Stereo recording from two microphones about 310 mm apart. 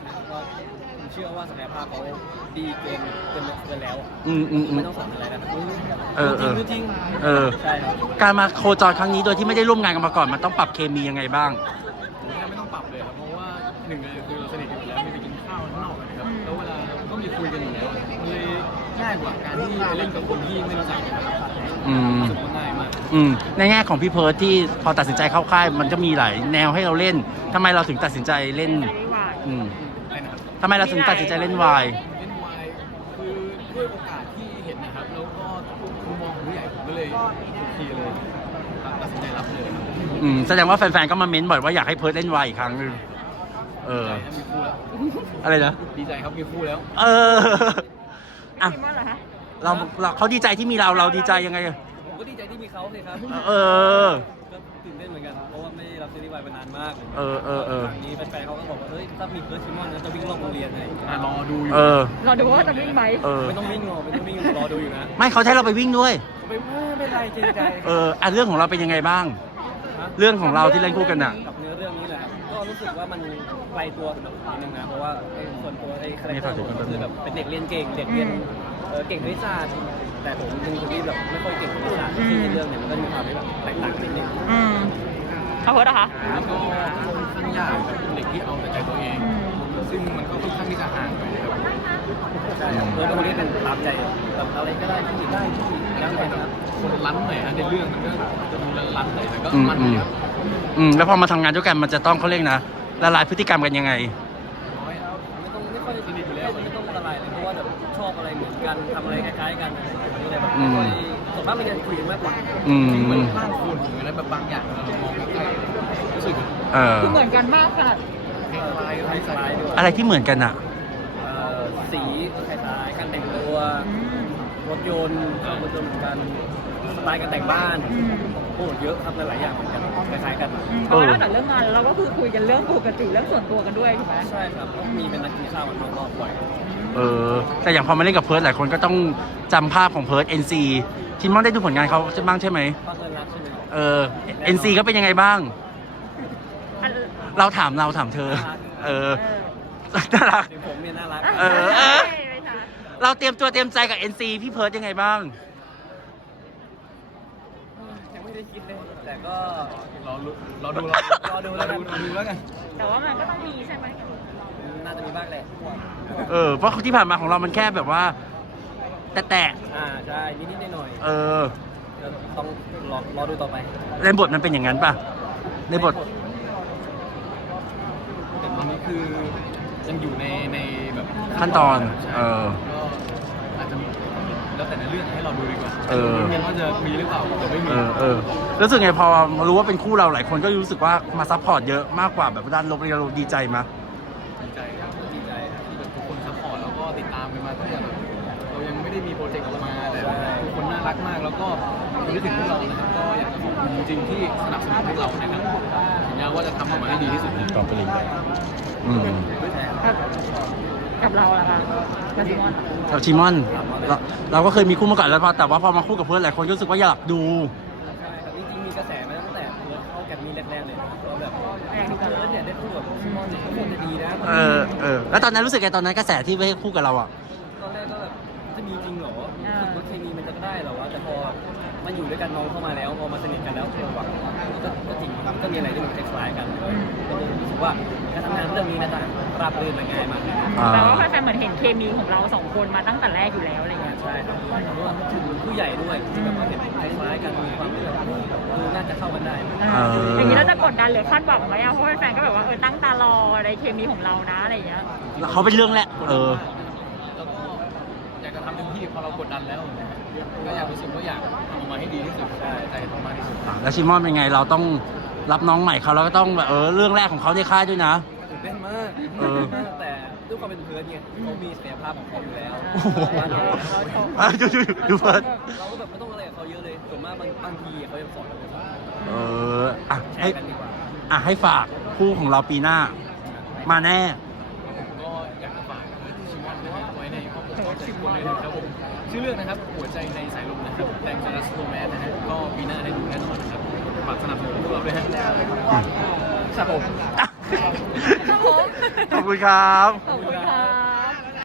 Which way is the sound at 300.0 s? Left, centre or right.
Right.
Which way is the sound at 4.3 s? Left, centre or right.
Centre.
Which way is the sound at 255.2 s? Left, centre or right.
Centre.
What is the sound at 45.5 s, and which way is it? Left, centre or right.
A man's voice, centre.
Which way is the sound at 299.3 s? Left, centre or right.
Centre.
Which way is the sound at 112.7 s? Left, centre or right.
Centre.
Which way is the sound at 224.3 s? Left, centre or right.
Centre.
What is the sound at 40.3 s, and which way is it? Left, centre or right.
Speech, centre.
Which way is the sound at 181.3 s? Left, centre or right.
Centre.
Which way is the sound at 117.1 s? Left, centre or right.
Right.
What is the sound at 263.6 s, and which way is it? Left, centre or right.
A man's voice, centre.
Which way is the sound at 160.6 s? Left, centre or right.
Centre.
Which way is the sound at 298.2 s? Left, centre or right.
Right.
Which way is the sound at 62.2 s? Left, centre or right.
Right.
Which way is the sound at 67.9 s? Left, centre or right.
Centre.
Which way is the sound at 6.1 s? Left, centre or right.
Centre.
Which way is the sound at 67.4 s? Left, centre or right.
Right.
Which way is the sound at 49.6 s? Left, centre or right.
Centre.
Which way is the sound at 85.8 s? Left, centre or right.
Right.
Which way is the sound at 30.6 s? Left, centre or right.
Centre.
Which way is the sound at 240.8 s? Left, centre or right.
Right.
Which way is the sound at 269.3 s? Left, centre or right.
Centre.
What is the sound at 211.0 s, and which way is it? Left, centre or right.
Speech, right.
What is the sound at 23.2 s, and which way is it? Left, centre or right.
Speech, centre.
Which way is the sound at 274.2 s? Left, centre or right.
Centre.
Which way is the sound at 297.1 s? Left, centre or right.
Centre.